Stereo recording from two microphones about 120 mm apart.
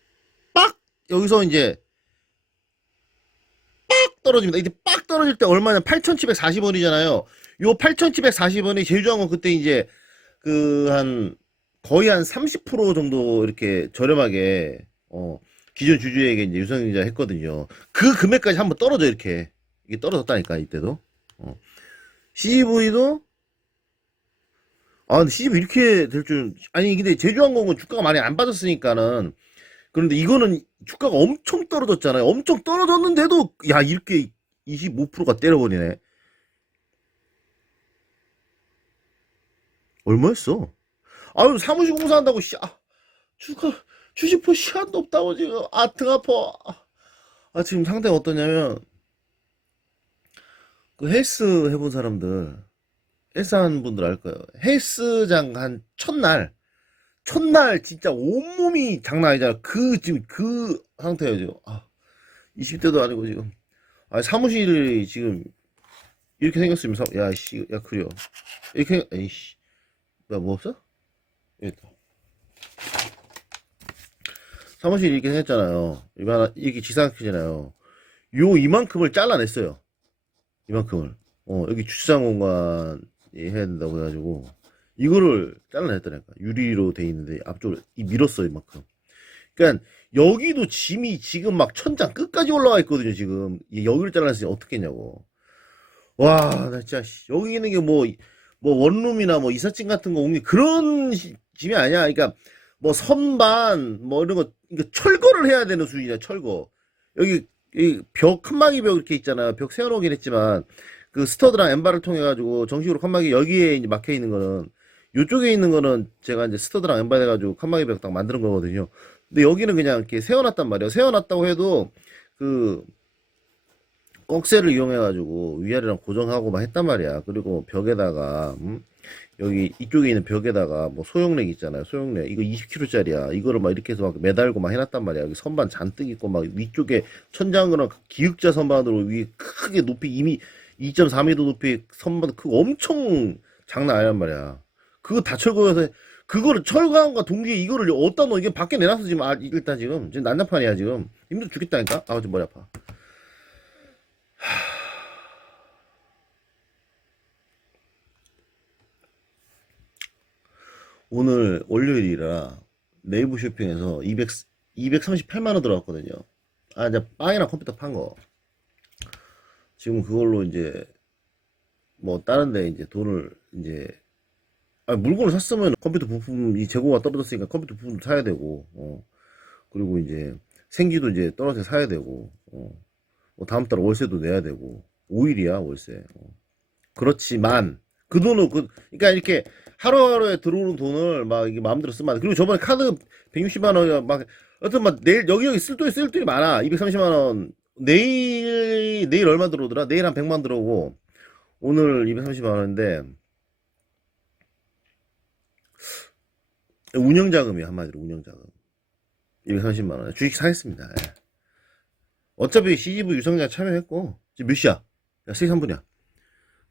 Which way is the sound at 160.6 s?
15° right (ahead or behind).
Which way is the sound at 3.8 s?
5° right (ahead or behind).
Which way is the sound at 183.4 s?
20° right (ahead or behind).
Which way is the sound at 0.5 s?
20° right (ahead or behind).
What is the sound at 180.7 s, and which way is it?
A man's voice, 25° right (ahead or behind).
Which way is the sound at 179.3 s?
20° right (ahead or behind).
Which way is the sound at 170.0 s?
15° right (ahead or behind).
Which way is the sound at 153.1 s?
5° right (ahead or behind).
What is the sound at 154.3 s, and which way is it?
Sigh, 10° right (ahead or behind).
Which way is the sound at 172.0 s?
10° right (ahead or behind).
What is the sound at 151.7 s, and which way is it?
Speech, 15° right (ahead or behind).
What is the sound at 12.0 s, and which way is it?
Speech, 20° right (ahead or behind).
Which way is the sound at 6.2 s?
5° right (ahead or behind).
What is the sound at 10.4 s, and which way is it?
Speech, centre (ahead or behind).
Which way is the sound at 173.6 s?
15° right (ahead or behind).